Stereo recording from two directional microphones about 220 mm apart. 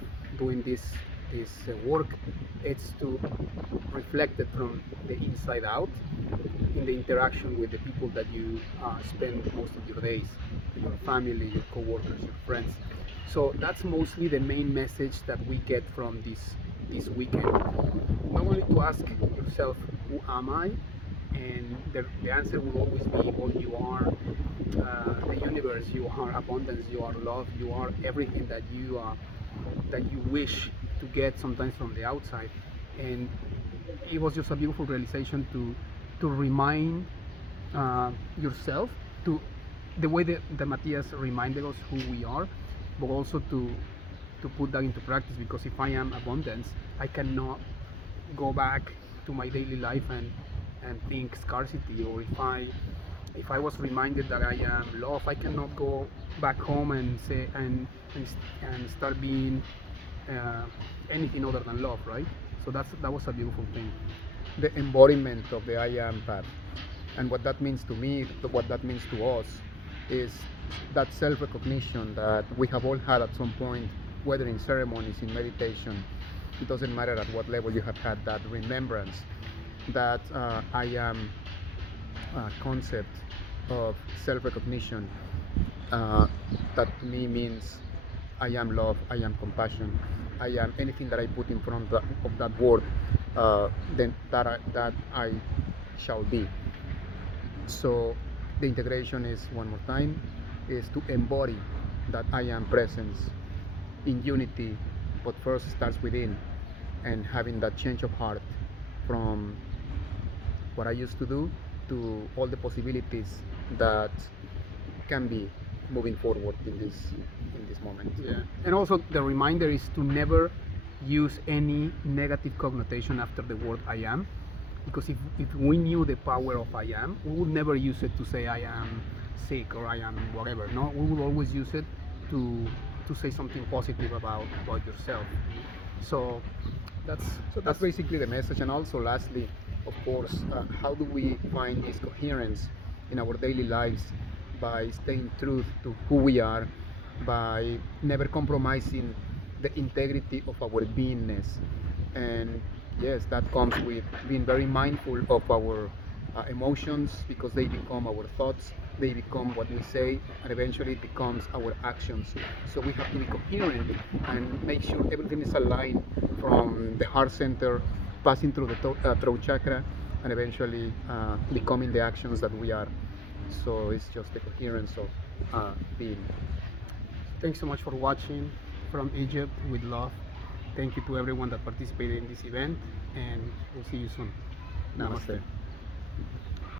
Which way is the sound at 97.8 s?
15° left (ahead or behind).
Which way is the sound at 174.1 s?
15° left (ahead or behind).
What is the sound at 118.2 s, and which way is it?
Speech, 10° right (ahead or behind).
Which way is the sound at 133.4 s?
10° right (ahead or behind).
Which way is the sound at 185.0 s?
15° left (ahead or behind).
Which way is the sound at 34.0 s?
10° right (ahead or behind).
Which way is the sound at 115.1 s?
15° left (ahead or behind).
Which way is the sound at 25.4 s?
15° right (ahead or behind).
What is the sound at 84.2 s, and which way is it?
Speech, 15° left (ahead or behind).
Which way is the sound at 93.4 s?
15° left (ahead or behind).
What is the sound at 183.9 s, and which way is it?
Speech, 10° right (ahead or behind).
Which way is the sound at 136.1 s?
15° right (ahead or behind).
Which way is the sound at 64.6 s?
15° left (ahead or behind).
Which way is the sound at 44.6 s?
15° right (ahead or behind).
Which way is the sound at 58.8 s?
15° right (ahead or behind).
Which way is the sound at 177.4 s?
10° right (ahead or behind).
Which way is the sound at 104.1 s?
10° left (ahead or behind).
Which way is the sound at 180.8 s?
10° right (ahead or behind).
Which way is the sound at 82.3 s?
20° left (ahead or behind).